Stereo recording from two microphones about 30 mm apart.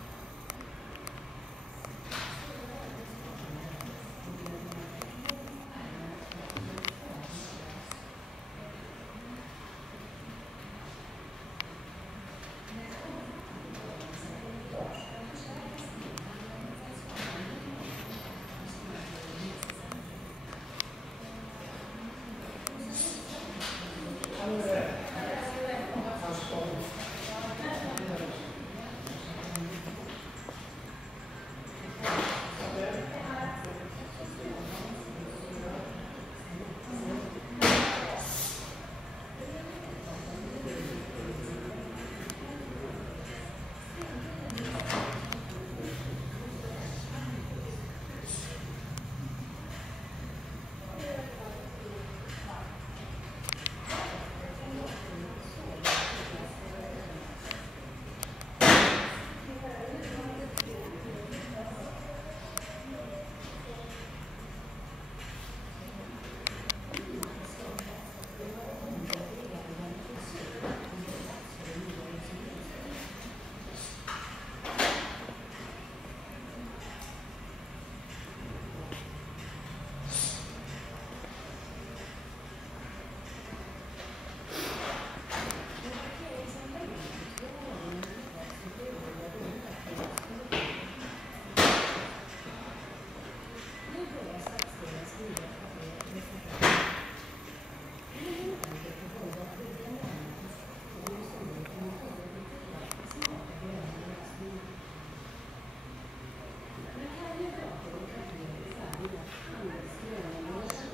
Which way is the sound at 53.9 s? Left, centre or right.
Centre.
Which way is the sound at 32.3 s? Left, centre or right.
Centre.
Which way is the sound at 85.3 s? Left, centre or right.
Left.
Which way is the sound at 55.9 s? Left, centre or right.
Centre.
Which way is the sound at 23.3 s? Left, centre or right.
Centre.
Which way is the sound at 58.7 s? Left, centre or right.
Centre.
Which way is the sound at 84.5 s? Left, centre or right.
Centre.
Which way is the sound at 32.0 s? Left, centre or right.
Centre.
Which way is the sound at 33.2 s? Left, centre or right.
Centre.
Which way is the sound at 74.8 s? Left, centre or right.
Centre.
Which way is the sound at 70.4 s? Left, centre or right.
Centre.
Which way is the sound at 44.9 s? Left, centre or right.
Centre.